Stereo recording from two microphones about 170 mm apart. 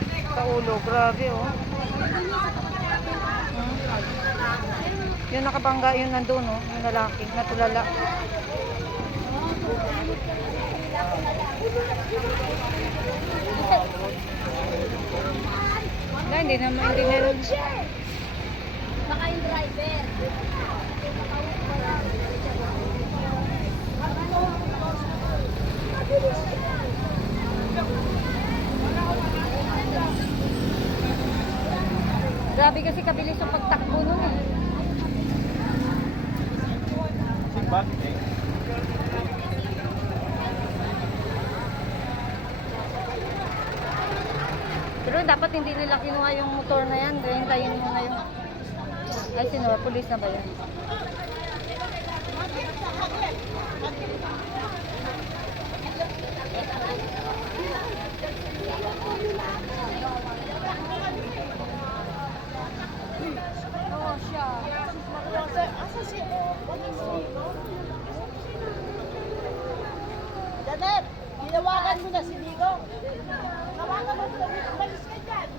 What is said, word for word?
Sa ulo, grabe oh. Hmm. Yung nakabangga, yun nandun oh. Yung lalaki, natulala. Na, hindi naman, hindi naman. Baka yung driver. Grabe kasi kabilis yung pagtakbo nun eh. Simbag eh. Pero dapat hindi nila kinuha yung motor na yan. Gawin tayo muna yung... Ay, sinuha. Pulis na ba yan? Oh, siya. Asa siya? Janet, ginawakan mo na si Nico. Tawagan mo na, umalis ka dyan.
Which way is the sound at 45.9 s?
50° left (ahead or behind).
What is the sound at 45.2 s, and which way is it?
Vehicle, 50° left (ahead or behind).